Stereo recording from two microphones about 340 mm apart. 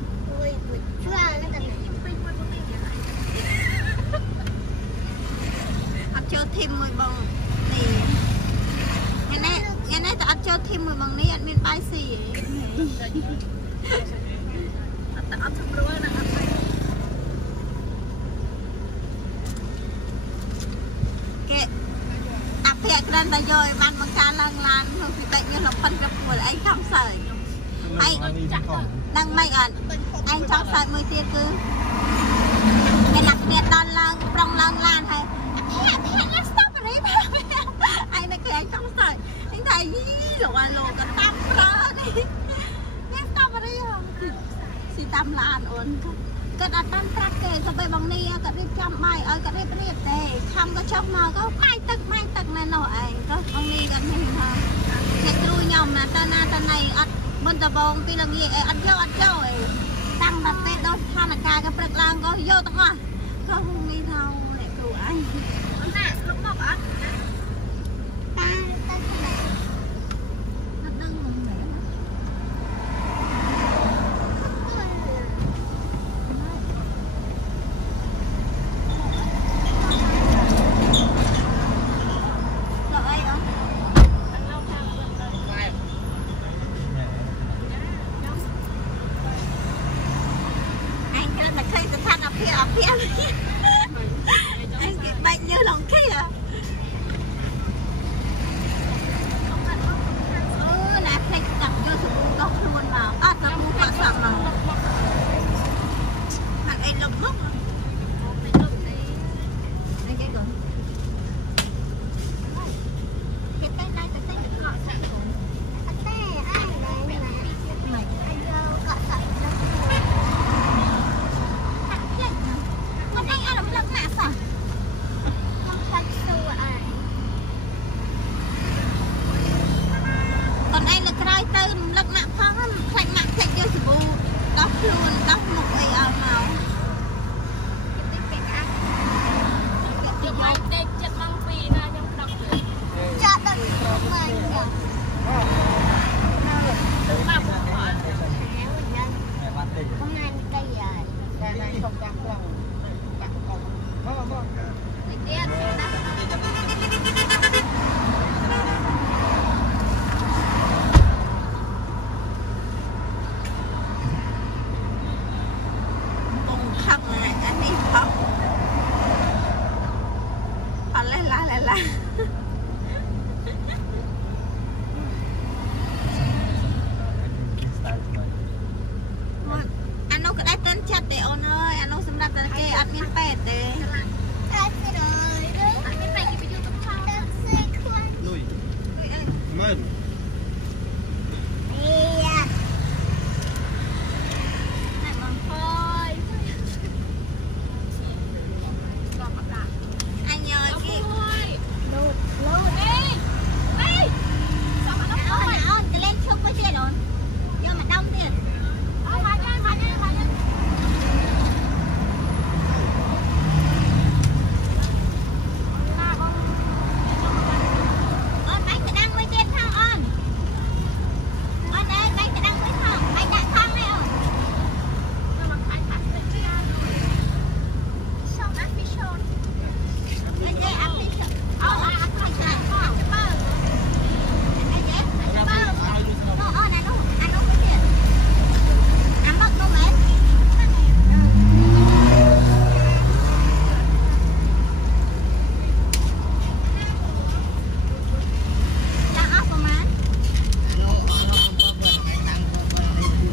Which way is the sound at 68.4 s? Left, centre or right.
Centre.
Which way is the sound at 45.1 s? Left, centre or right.
Centre.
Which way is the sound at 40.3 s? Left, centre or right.
Right.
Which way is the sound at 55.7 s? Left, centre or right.
Centre.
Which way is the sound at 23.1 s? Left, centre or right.
Centre.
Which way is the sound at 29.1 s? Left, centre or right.
Centre.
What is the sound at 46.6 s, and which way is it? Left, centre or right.
Speech, centre.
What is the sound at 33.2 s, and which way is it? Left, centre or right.
Speech, centre.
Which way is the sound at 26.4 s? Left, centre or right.
Centre.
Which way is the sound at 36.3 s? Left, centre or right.
Centre.